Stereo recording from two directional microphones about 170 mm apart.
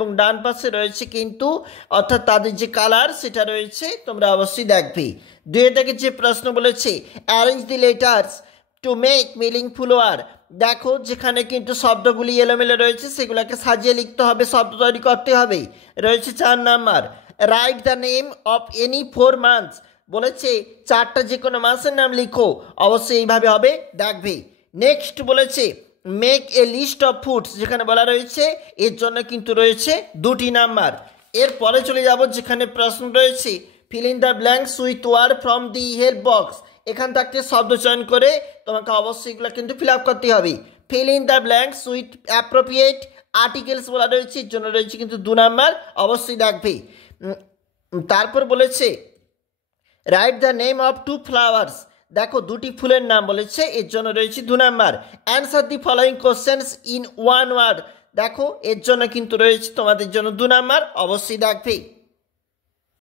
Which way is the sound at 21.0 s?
35° left (ahead or behind).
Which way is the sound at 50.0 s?
40° left (ahead or behind).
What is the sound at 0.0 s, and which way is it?
Speech, 40° left (ahead or behind).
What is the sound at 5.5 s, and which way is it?
Speech, 25° left (ahead or behind).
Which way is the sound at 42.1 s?
35° left (ahead or behind).